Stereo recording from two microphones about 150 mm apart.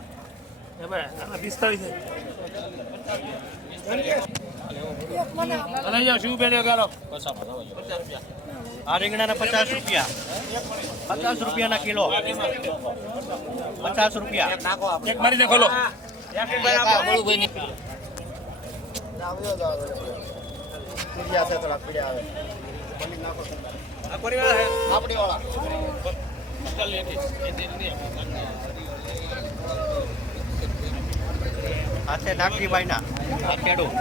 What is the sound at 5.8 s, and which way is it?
Speech, 30° right (ahead or behind).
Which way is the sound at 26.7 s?
50° right (ahead or behind).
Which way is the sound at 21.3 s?
40° left (ahead or behind).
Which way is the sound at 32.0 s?
5° right (ahead or behind).